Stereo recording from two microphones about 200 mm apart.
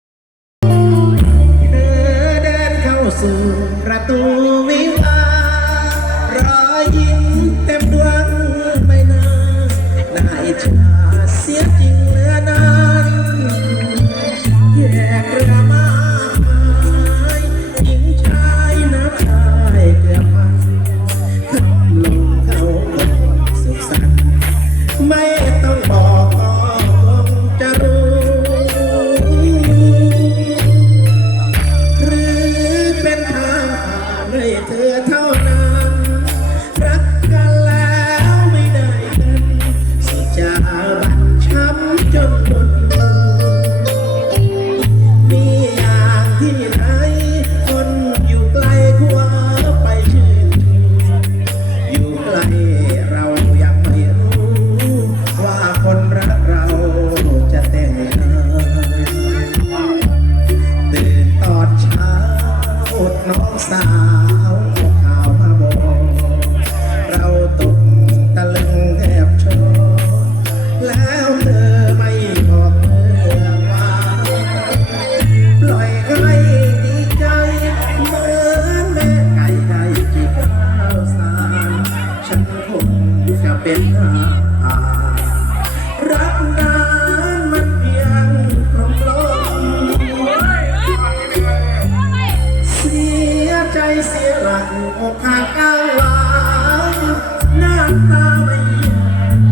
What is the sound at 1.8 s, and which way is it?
Music, 50° right (ahead or behind).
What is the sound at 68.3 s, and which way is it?
Music, 55° right (ahead or behind).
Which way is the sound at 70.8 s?
55° right (ahead or behind).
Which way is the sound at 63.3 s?
55° right (ahead or behind).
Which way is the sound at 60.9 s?
55° right (ahead or behind).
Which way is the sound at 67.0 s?
55° right (ahead or behind).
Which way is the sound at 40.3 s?
60° right (ahead or behind).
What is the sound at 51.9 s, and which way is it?
Music, 55° right (ahead or behind).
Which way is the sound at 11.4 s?
60° right (ahead or behind).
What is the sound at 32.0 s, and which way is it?
Music, 55° right (ahead or behind).